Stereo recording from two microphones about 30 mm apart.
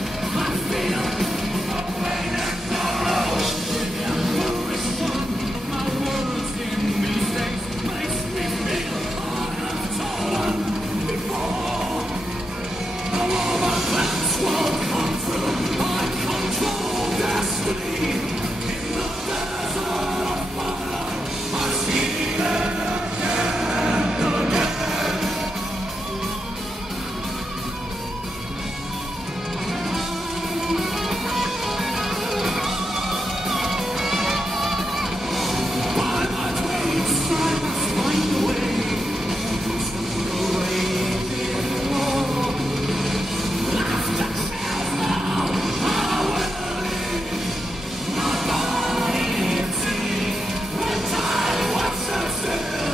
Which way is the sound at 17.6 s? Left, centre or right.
Centre.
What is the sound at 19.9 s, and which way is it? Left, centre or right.
Music, centre.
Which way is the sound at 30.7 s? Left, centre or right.
Centre.